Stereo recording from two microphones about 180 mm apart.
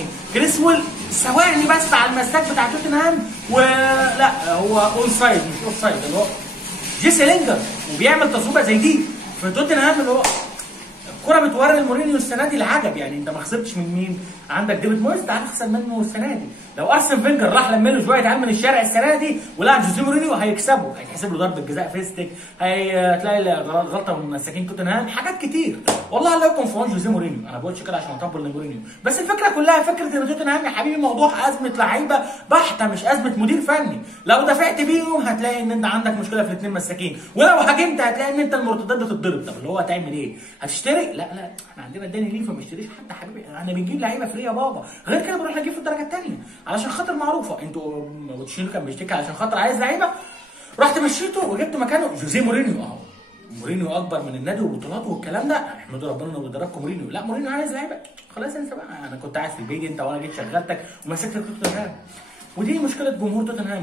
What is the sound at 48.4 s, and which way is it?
Speech, 5° right (ahead or behind).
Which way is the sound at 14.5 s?
10° right (ahead or behind).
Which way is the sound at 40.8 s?
5° right (ahead or behind).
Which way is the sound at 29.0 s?
5° right (ahead or behind).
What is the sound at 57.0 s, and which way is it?
Speech, centre (ahead or behind).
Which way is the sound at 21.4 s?
Centre (ahead or behind).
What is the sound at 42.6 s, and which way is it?
A woman's voice, 10° right (ahead or behind).